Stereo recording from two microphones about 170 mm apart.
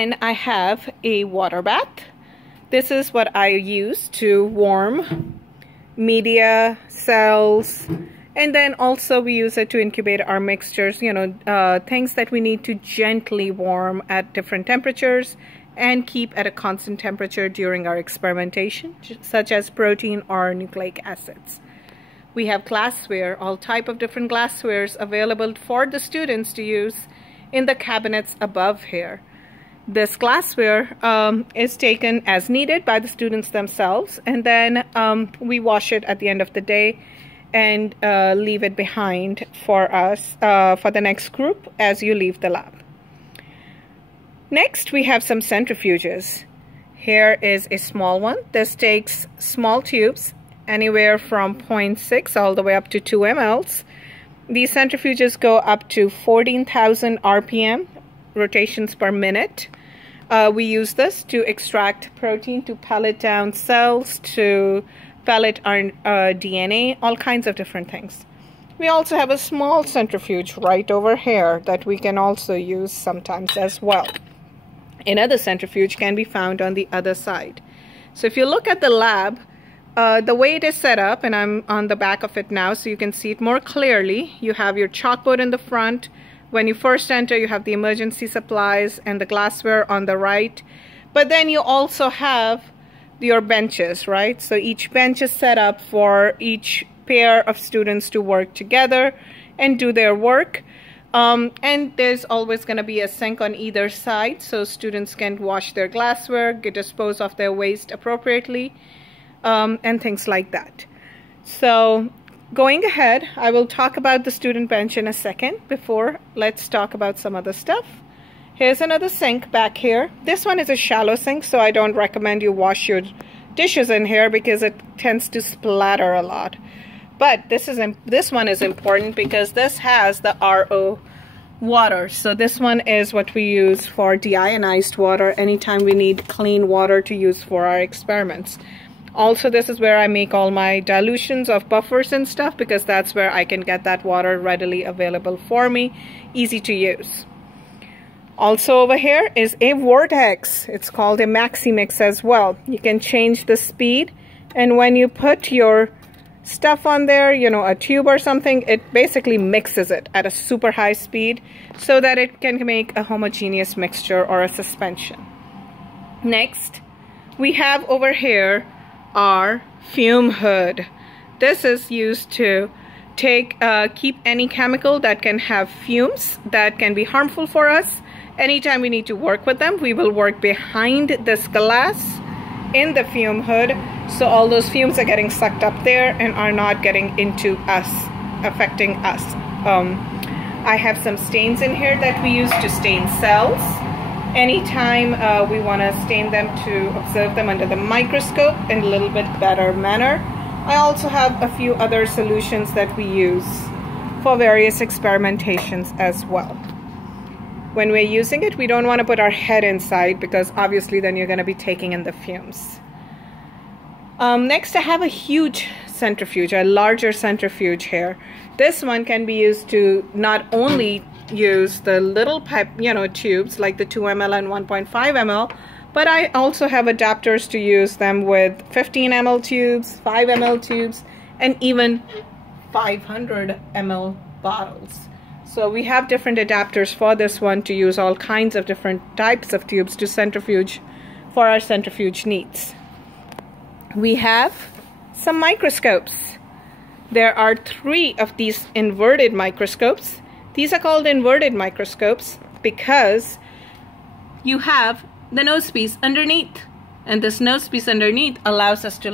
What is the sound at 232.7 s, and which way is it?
A woman's voice, 10° left (ahead or behind).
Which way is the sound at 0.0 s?
Centre (ahead or behind).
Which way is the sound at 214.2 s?
Centre (ahead or behind).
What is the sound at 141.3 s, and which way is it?
A woman's voice, 10° right (ahead or behind).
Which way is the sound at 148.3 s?
5° right (ahead or behind).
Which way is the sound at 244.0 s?
15° left (ahead or behind).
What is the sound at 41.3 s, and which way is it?
Speech, 10° left (ahead or behind).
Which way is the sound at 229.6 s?
15° right (ahead or behind).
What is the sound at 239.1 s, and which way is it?
Speech, 10° right (ahead or behind).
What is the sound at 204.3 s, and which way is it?
Speech, 5° left (ahead or behind).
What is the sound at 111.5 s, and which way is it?
Speech, 5° left (ahead or behind).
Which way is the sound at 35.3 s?
Centre (ahead or behind).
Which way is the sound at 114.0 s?
10° right (ahead or behind).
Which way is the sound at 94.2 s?
10° right (ahead or behind).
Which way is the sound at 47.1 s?
10° right (ahead or behind).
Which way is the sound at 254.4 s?
10° left (ahead or behind).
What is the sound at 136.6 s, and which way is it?
A woman's voice, 20° left (ahead or behind).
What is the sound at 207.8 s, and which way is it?
Speech, 5° right (ahead or behind).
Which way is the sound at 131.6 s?
15° right (ahead or behind).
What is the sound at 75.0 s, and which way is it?
A woman's voice, 5° left (ahead or behind).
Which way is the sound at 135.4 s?
40° left (ahead or behind).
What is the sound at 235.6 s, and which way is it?
Speech, 20° right (ahead or behind).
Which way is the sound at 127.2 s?
5° left (ahead or behind).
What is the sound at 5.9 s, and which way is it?
Speech, 15° right (ahead or behind).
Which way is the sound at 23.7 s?
5° right (ahead or behind).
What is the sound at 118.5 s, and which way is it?
A woman's voice, 5° left (ahead or behind).